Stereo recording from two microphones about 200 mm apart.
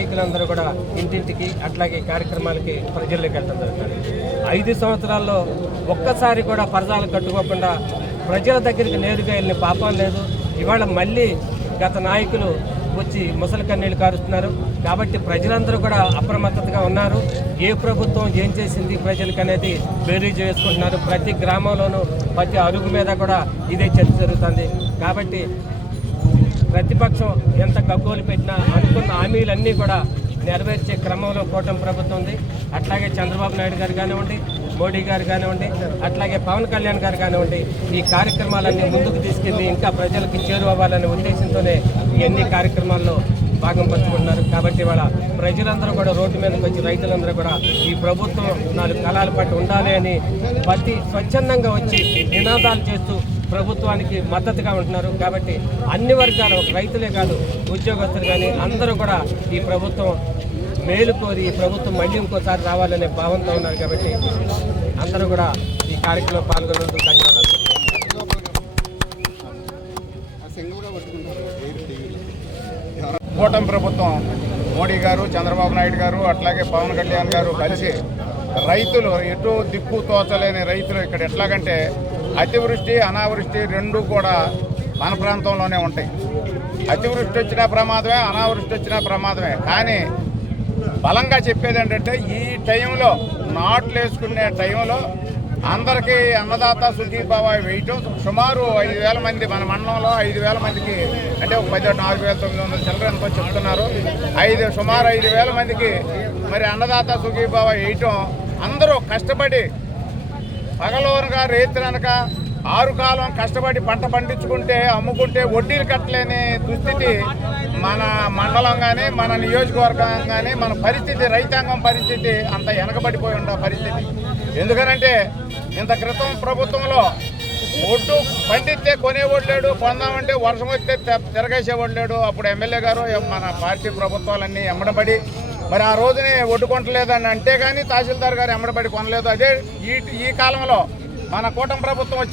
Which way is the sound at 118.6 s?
5° right (ahead or behind).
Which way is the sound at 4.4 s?
10° right (ahead or behind).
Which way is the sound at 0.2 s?
15° right (ahead or behind).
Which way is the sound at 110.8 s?
5° right (ahead or behind).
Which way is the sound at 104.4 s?
10° right (ahead or behind).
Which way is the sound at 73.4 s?
10° right (ahead or behind).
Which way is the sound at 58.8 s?
10° right (ahead or behind).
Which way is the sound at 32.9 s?
10° right (ahead or behind).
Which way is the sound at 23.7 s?
10° right (ahead or behind).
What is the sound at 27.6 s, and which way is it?
Speech, 10° right (ahead or behind).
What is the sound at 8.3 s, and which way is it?
Speech, 10° right (ahead or behind).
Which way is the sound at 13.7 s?
10° right (ahead or behind).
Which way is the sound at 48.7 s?
10° right (ahead or behind).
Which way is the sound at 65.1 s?
15° right (ahead or behind).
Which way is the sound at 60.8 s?
10° right (ahead or behind).